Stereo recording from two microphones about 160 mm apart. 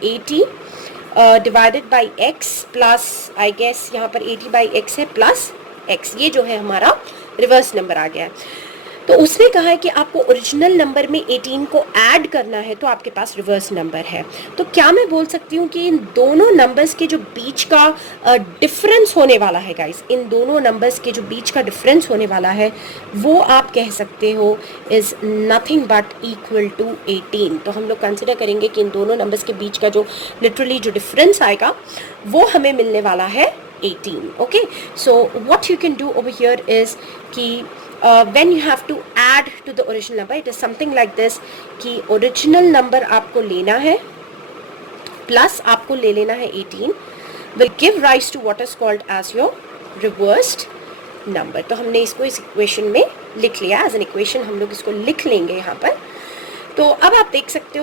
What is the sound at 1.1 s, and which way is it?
Speech, 65° right (ahead or behind).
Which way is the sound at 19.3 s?
45° right (ahead or behind).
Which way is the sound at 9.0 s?
65° right (ahead or behind).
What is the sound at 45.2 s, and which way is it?
Speech, 70° right (ahead or behind).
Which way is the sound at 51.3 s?
60° right (ahead or behind).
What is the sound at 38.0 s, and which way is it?
Speech, 65° right (ahead or behind).